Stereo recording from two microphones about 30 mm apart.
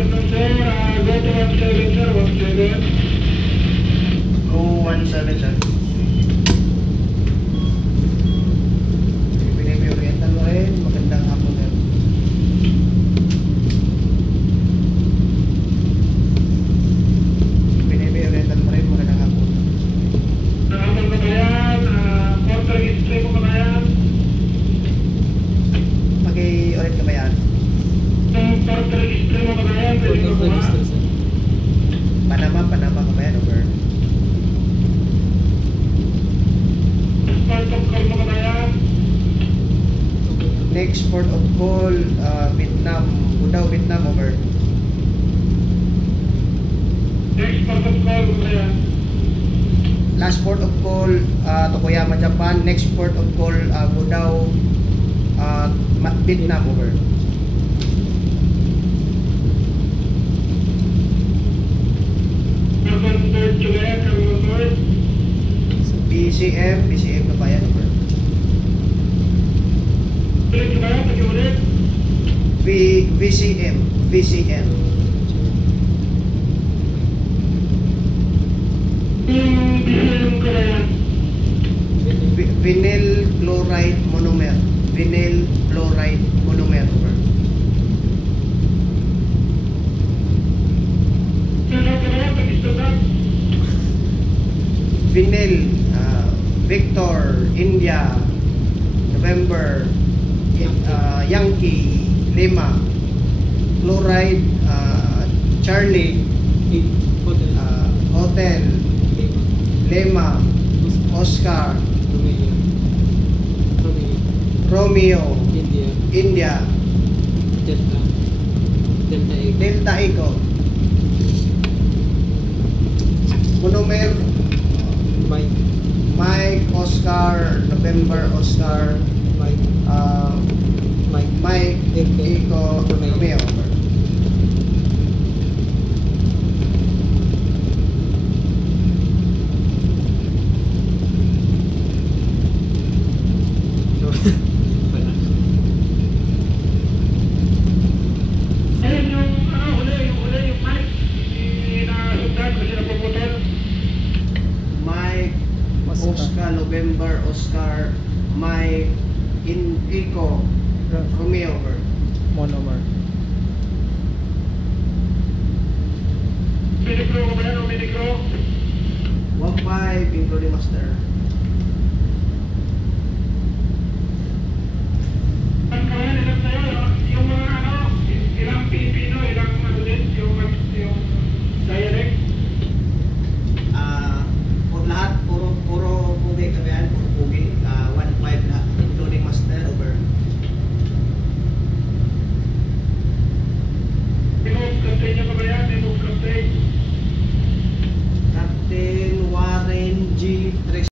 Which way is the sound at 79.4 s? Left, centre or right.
Centre.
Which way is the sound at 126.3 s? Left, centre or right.
Right.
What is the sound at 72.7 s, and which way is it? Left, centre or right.
Vehicle, right.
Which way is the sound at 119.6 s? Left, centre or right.
Right.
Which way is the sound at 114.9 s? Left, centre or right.
Right.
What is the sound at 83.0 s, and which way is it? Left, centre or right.
Speech, right.